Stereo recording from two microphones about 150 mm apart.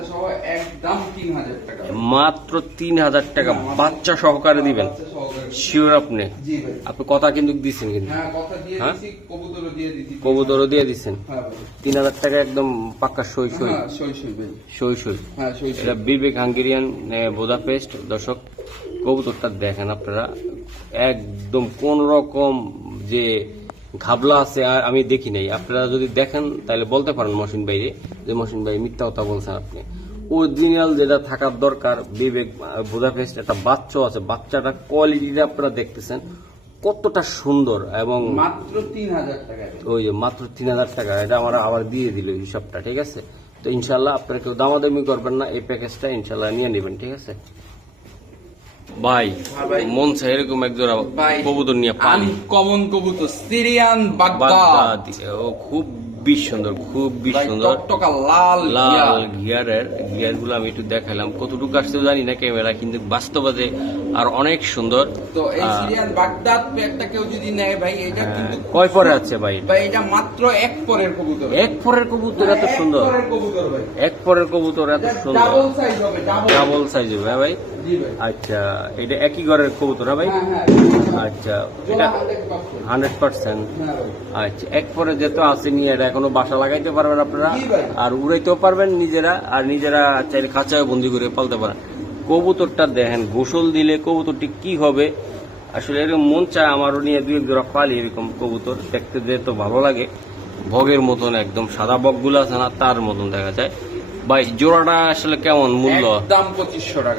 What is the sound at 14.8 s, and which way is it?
A man's voice, 20° right (ahead or behind).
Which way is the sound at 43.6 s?
20° right (ahead or behind).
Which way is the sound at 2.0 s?
10° right (ahead or behind).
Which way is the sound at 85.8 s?
20° right (ahead or behind).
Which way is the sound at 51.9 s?
30° right (ahead or behind).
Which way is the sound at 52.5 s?
45° right (ahead or behind).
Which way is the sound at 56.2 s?
20° right (ahead or behind).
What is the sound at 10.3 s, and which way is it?
A man's voice, 30° right (ahead or behind).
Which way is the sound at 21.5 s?
15° right (ahead or behind).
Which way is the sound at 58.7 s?
20° right (ahead or behind).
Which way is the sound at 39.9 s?
30° right (ahead or behind).